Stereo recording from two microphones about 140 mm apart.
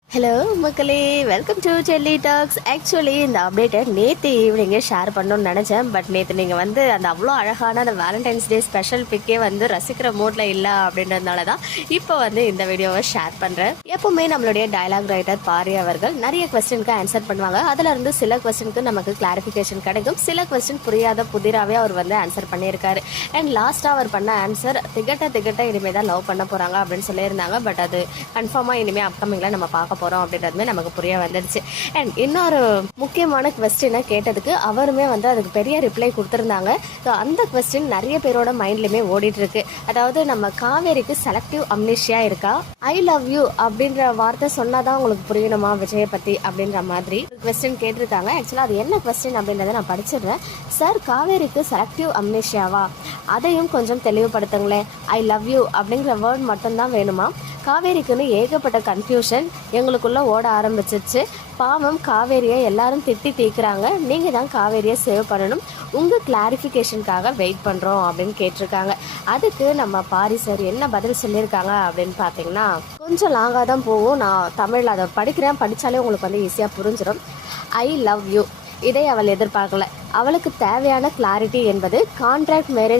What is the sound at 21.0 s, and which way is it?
Speech, 40° left (ahead or behind).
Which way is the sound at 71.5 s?
45° left (ahead or behind).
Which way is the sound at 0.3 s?
50° left (ahead or behind).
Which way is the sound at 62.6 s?
45° left (ahead or behind).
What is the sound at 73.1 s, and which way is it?
Speech, 30° left (ahead or behind).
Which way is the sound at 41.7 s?
40° left (ahead or behind).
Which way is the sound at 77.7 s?
30° left (ahead or behind).